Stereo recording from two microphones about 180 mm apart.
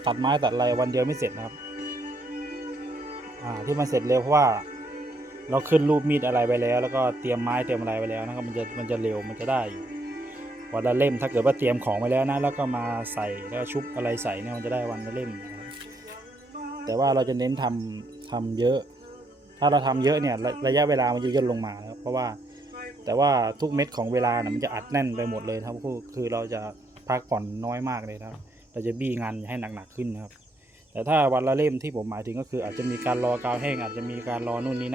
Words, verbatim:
ตัดไม้ตัดอะไรวันเดียวไม่เสร็จนะครับอ่าที่มันเสร็จเร็วเพราะว่าเราขึ้นรูปมีดอะไรไปแล้วแล้วก็เตรียมไม้เตรียมอะไรไปแล้วนะครับมันจะมันจะเร็วมันจะได้อยู่วันละเล่มถ้าเกิดว่าเตรียมของไปแล้วนะแล้วก็มาใส่แล้วก็ชุบอะไรใส่เนี่ยมันจะได้วันละเล่มนะครับแต่ว่าเราจะเน้นทำทำเยอะถ้าเราทำเยอะเนี่ยระยะเวลามันจะย่นลงมานะครับเพราะว่าแต่ว่าทุกเม็ดของเวลานะมันจะอัดแน่นไปหมดเลยครับคือเราจะพักผ่อนน้อยมากเลยครับเราจะบี้งานให้หนักๆขึ้นนะครับแต่ถ้าวันละเล่มที่ผมหมายถึงก็คืออาจจะมีการรอกาวแห้งอาจจะมีการรอนู่นนี่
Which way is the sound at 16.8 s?
20° right (ahead or behind).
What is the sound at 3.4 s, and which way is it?
Speech, 15° right (ahead or behind).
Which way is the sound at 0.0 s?
25° right (ahead or behind).